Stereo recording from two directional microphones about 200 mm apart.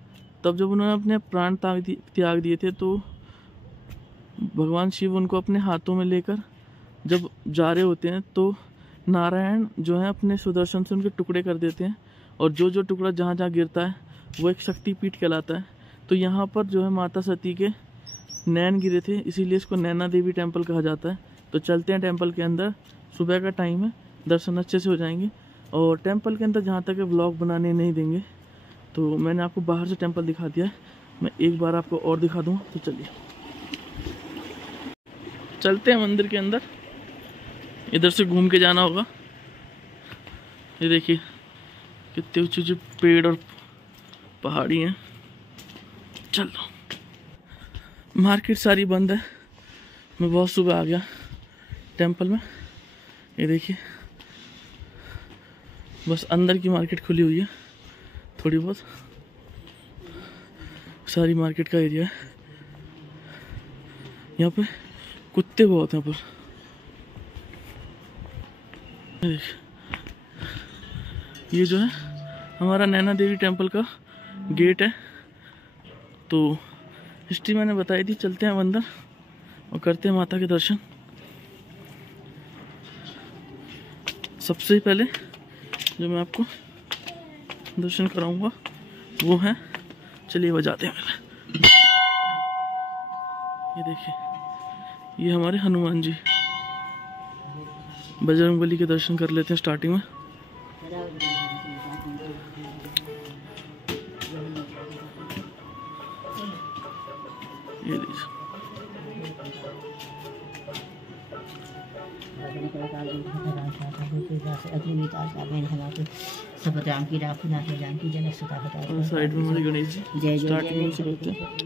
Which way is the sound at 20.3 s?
10° right (ahead or behind).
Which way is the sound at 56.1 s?
20° right (ahead or behind).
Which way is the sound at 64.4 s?
10° right (ahead or behind).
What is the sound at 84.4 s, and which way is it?
Speech, 20° right (ahead or behind).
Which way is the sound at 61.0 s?
5° right (ahead or behind).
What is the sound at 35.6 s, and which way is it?
Speech, 15° right (ahead or behind).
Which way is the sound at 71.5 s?
Centre (ahead or behind).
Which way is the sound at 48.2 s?
10° right (ahead or behind).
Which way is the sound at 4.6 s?
5° right (ahead or behind).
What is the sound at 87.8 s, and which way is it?
Speech, 5° right (ahead or behind).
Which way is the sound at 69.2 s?
5° right (ahead or behind).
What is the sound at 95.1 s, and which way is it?
Speech, 5° right (ahead or behind).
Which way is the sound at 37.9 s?
Centre (ahead or behind).